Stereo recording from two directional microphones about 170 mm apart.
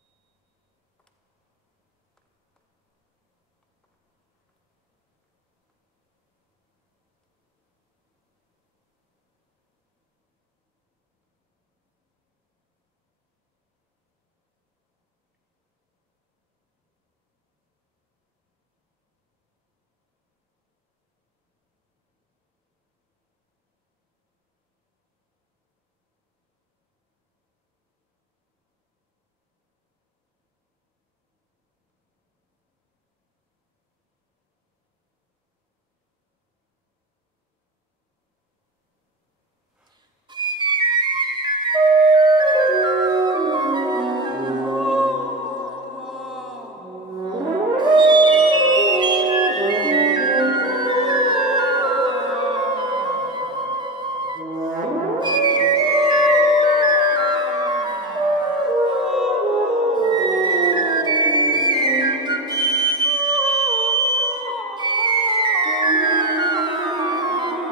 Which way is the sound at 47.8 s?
25° right (ahead or behind).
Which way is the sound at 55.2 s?
25° right (ahead or behind).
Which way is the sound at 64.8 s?
25° right (ahead or behind).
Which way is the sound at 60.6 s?
25° right (ahead or behind).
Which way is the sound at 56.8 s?
25° right (ahead or behind).